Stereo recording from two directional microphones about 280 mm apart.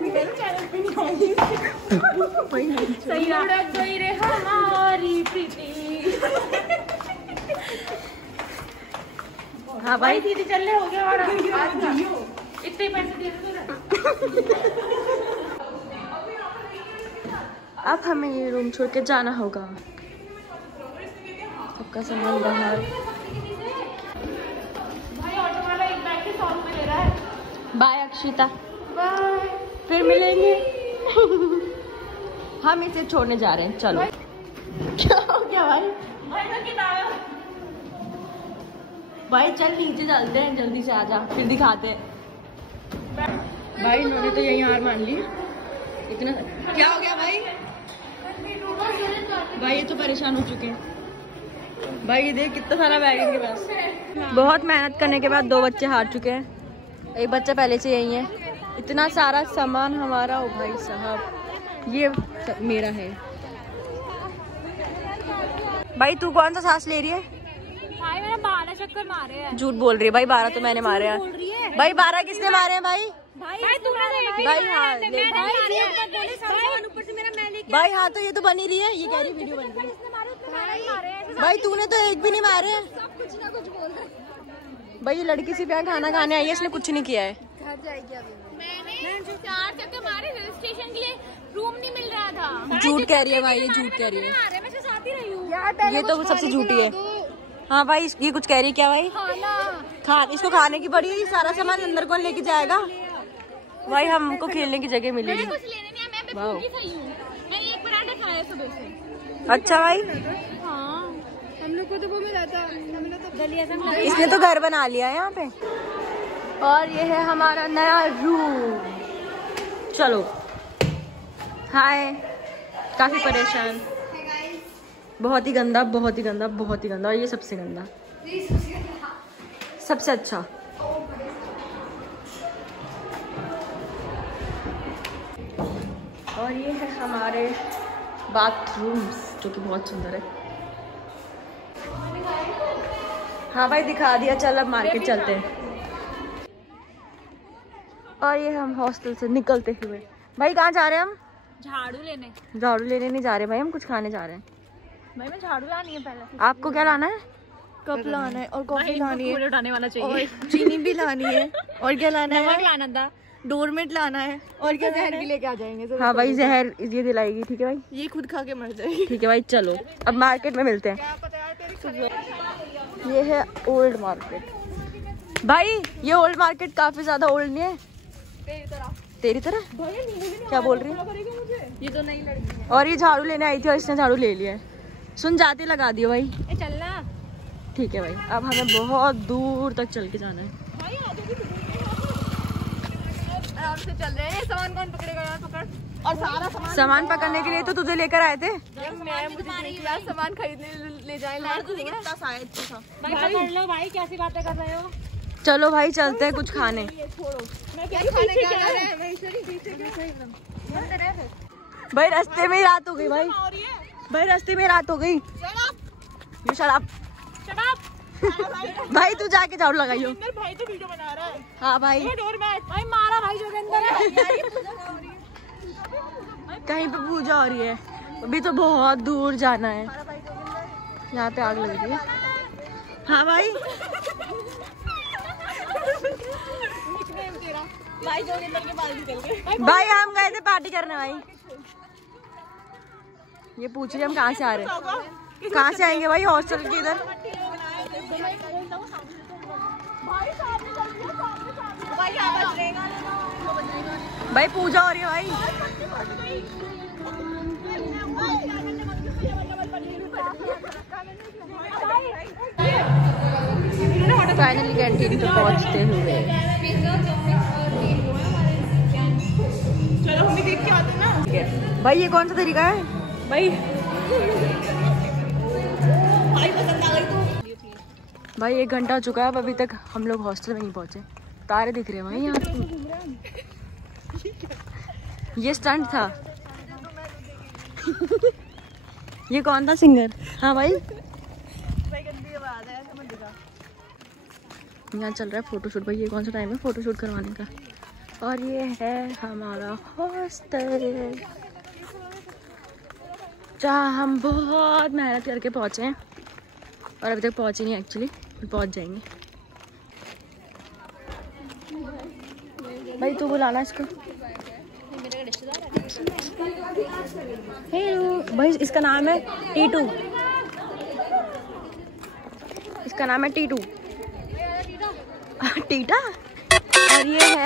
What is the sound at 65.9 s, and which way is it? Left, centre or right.
A woman's voice, centre.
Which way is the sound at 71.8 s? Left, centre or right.
Centre.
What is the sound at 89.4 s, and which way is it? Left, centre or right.
A woman's voice, centre.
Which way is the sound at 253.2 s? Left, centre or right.
Centre.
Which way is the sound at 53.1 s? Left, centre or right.
Centre.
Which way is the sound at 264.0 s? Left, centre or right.
Right.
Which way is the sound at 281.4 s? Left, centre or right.
Centre.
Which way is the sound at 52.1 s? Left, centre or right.
Left.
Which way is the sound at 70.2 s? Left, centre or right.
Centre.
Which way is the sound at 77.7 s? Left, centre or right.
Centre.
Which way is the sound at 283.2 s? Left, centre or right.
Right.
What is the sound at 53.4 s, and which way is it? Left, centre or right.
A woman's voice, centre.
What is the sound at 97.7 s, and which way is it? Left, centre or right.
A woman's voice, centre.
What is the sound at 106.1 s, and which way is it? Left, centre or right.
Children playing, centre.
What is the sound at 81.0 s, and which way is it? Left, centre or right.
A woman's voice, centre.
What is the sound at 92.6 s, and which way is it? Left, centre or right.
A woman's voice, right.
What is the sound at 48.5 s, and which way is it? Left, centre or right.
Chatter, centre.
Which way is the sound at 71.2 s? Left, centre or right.
Centre.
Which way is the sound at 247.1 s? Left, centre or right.
Right.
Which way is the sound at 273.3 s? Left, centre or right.
Centre.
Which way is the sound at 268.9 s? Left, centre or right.
Centre.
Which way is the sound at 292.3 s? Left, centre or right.
Centre.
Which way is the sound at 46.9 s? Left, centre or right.
Centre.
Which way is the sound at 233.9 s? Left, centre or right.
Centre.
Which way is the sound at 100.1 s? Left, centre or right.
Right.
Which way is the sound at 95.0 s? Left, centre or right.
Centre.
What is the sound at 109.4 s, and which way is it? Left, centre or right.
A woman's voice, centre.